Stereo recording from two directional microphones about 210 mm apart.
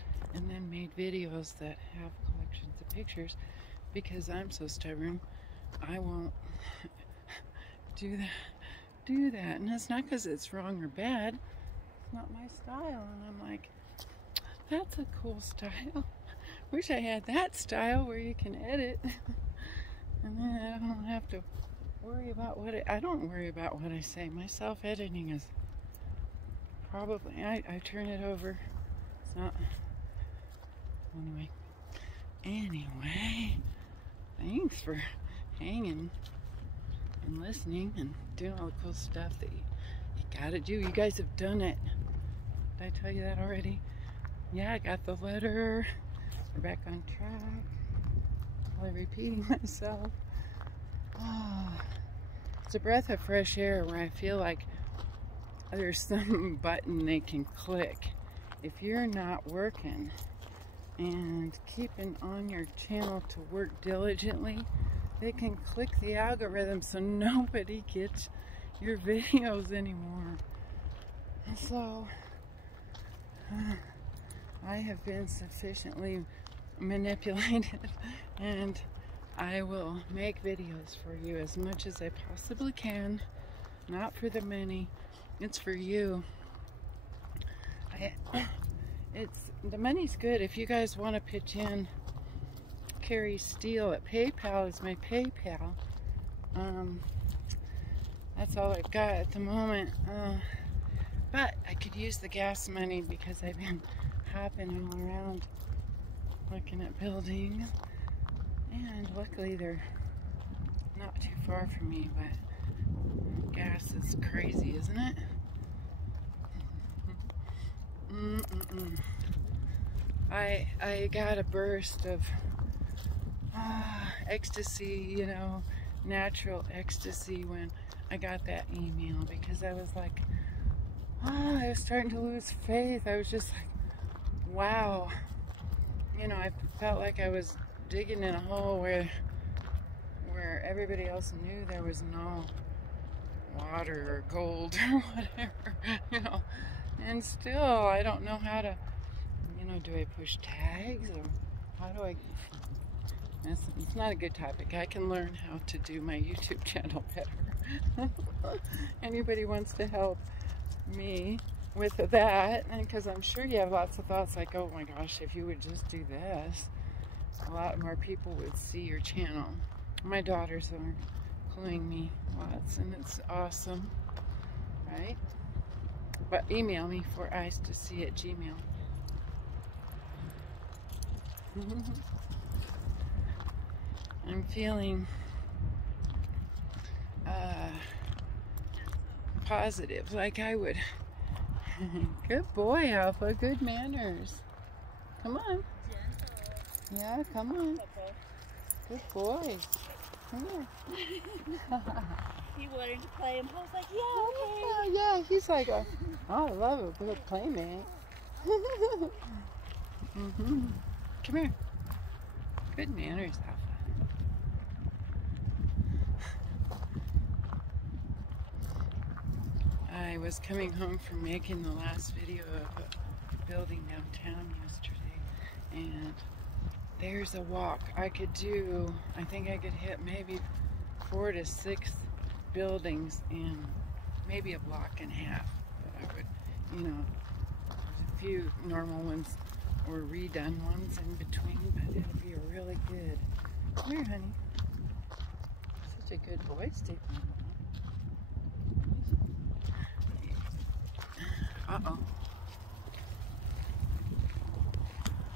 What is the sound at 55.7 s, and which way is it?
Speech, 10° right (ahead or behind).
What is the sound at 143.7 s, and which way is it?
Speech, centre (ahead or behind).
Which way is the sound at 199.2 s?
15° right (ahead or behind).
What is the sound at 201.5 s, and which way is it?
Speech, 15° right (ahead or behind).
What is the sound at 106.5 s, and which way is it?
Speech, 5° right (ahead or behind).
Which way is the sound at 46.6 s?
10° right (ahead or behind).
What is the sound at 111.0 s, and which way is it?
Speech, 10° right (ahead or behind).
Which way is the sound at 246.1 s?
15° right (ahead or behind).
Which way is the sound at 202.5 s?
35° right (ahead or behind).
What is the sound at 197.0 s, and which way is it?
Speech, 20° right (ahead or behind).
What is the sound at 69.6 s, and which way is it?
Speech, 10° right (ahead or behind).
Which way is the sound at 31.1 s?
10° right (ahead or behind).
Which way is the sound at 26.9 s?
10° right (ahead or behind).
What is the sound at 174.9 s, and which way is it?
Speech, 10° right (ahead or behind).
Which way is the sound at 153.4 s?
5° right (ahead or behind).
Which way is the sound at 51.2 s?
15° right (ahead or behind).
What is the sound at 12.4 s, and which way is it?
Speech, 10° right (ahead or behind).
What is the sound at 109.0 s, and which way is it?
Speech, 15° right (ahead or behind).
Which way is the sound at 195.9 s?
50° right (ahead or behind).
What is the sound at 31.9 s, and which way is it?
Speech, centre (ahead or behind).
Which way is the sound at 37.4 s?
5° right (ahead or behind).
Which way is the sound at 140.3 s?
10° right (ahead or behind).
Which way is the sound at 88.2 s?
10° right (ahead or behind).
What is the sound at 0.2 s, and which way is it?
Speech, 10° right (ahead or behind).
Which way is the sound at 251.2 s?
5° right (ahead or behind).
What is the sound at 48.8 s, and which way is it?
Speech, 15° right (ahead or behind).